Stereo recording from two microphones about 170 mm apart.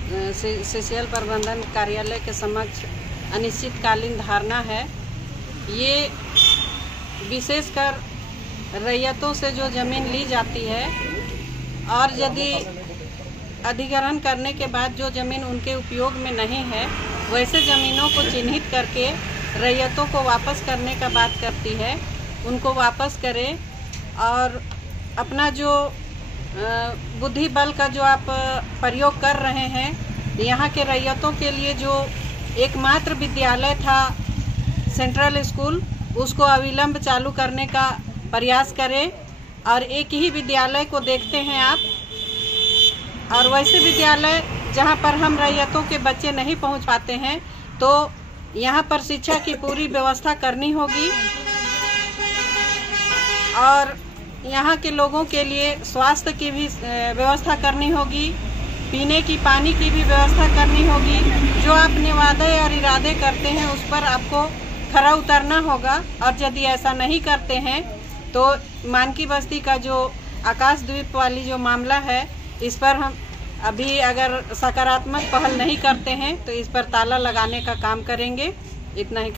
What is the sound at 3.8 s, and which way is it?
Speech, 5° left (ahead or behind).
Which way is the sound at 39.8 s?
40° left (ahead or behind).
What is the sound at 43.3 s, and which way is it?
A woman's voice, 10° left (ahead or behind).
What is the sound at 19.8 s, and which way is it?
Speech, 10° left (ahead or behind).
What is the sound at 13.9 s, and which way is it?
A woman's voice, 5° left (ahead or behind).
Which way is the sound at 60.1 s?
10° left (ahead or behind).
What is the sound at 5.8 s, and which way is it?
Speech, 35° left (ahead or behind).